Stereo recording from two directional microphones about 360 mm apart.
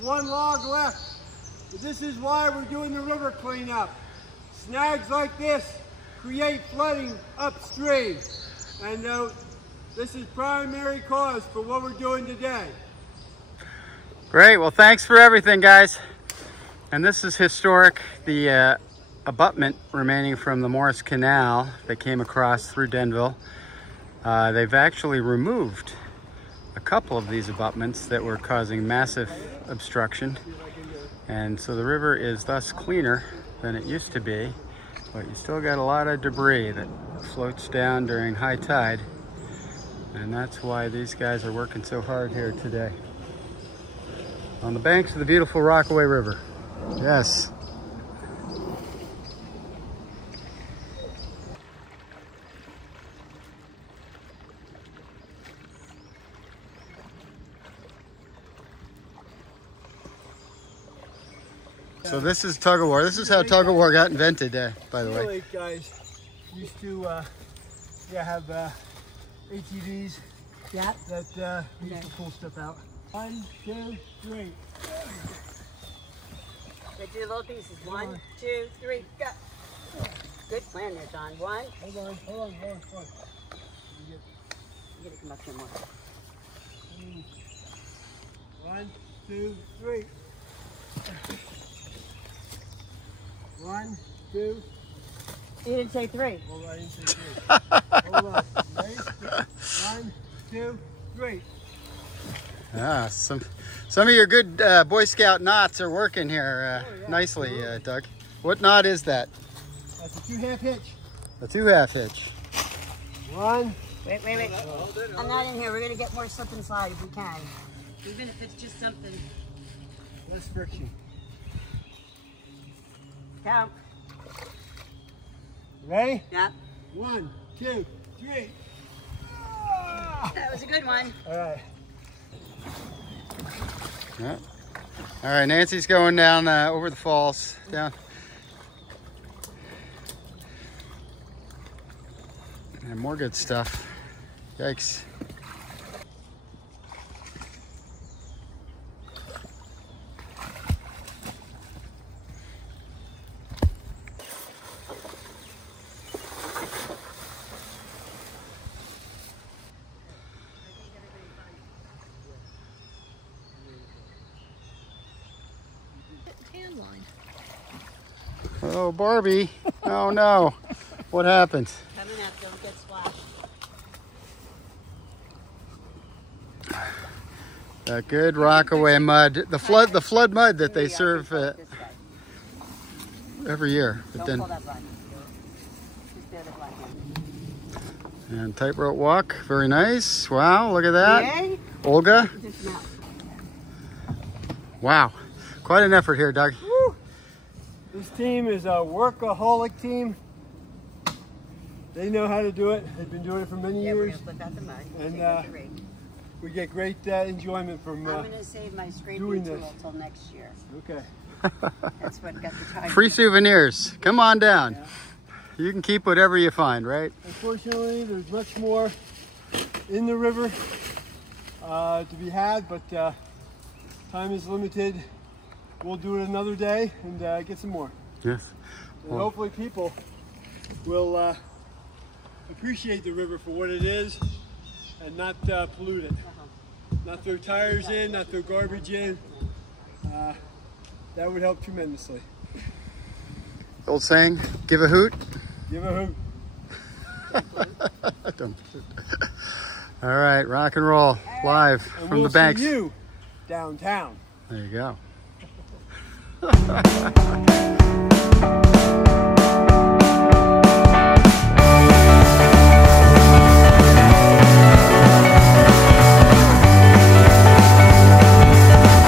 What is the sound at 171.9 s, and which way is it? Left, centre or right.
Vehicle, centre.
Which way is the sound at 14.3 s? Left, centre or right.
Centre.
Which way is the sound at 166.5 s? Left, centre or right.
Right.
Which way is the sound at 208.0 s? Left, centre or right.
Right.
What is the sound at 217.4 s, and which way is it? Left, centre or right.
Speech, right.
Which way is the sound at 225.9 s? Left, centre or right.
Centre.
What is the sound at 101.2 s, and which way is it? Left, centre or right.
Speech, centre.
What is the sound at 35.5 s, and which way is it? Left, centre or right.
Speech, centre.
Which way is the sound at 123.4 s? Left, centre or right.
Left.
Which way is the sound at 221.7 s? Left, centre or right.
Centre.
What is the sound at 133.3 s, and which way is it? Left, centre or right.
Boat, centre.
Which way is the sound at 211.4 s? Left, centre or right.
Centre.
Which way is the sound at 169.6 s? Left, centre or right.
Centre.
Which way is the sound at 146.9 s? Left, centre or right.
Left.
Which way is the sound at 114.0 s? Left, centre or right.
Left.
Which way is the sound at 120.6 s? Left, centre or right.
Right.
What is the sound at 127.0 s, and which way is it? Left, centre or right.
A man's voice, right.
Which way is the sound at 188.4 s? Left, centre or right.
Centre.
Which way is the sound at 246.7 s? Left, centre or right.
Centre.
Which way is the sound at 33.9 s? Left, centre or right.
Centre.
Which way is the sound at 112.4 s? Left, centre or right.
Centre.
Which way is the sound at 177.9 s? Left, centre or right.
Centre.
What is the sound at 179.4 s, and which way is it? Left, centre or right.
Speech, centre.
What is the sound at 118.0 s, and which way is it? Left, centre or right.
Speech, right.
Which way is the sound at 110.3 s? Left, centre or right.
Right.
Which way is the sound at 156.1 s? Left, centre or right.
Centre.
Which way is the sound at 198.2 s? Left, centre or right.
Centre.